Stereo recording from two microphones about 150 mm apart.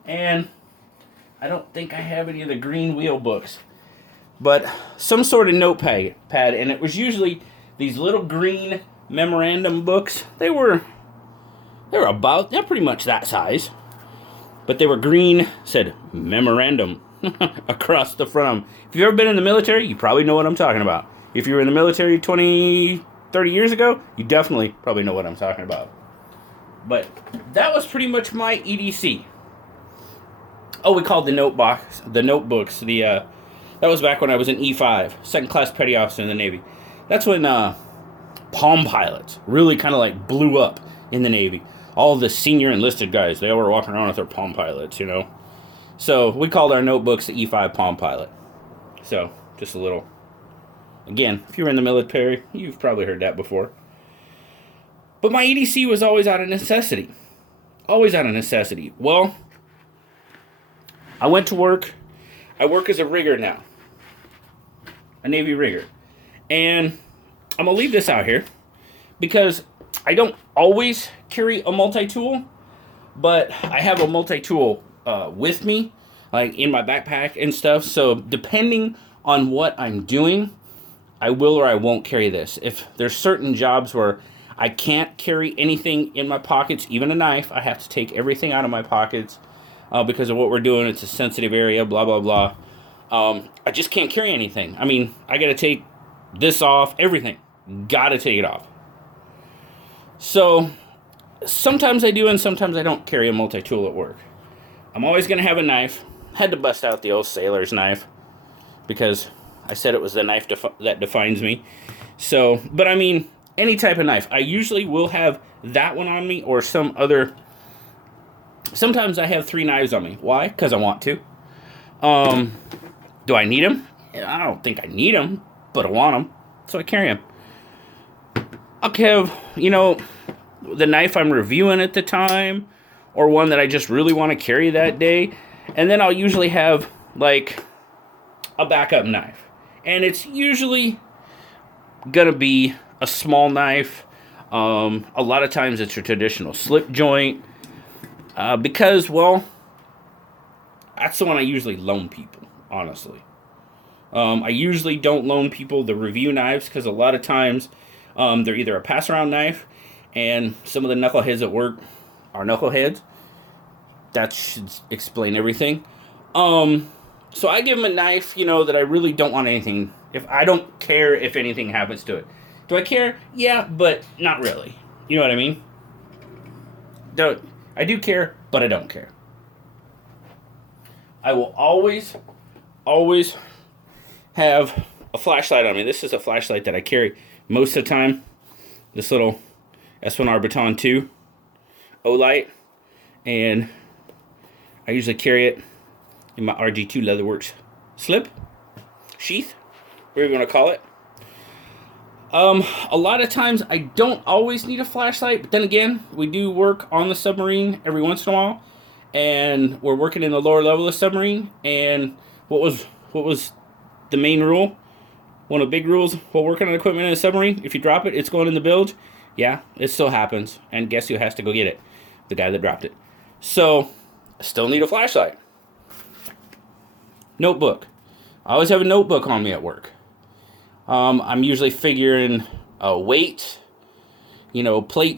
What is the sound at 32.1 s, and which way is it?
Speech, 35° right (ahead or behind).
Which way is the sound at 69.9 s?
10° right (ahead or behind).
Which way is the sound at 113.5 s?
15° right (ahead or behind).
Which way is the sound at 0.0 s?
75° left (ahead or behind).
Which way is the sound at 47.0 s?
35° right (ahead or behind).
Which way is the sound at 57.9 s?
85° right.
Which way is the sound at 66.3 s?
65° right (ahead or behind).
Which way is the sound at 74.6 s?
20° right (ahead or behind).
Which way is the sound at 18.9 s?
10° left (ahead or behind).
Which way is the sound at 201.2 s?
60° right (ahead or behind).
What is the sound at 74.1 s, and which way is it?
Speech, 25° left (ahead or behind).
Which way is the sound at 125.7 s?
25° right (ahead or behind).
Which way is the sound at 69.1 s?
35° right (ahead or behind).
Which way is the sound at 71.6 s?
40° left (ahead or behind).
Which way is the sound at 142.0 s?
5° left (ahead or behind).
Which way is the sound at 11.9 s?
35° left (ahead or behind).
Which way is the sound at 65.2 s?
90° right.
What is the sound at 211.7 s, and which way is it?
Speech, 35° right (ahead or behind).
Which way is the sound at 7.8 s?
55° left (ahead or behind).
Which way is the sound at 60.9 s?
15° right (ahead or behind).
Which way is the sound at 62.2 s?
70° right (ahead or behind).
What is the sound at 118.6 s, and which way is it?
Speech, 25° right (ahead or behind).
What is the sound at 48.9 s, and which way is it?
Speech, 65° right (ahead or behind).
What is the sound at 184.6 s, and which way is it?
Speech, 45° right (ahead or behind).